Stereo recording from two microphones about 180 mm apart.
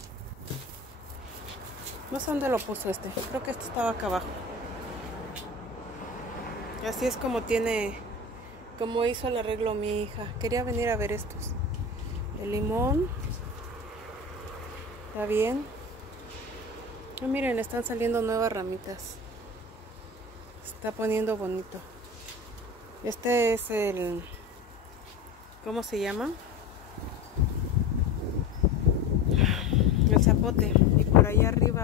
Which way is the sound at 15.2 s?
10° right (ahead or behind).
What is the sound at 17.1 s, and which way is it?
Speech, 10° right (ahead or behind).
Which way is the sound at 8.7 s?
25° right (ahead or behind).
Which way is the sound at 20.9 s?
15° right (ahead or behind).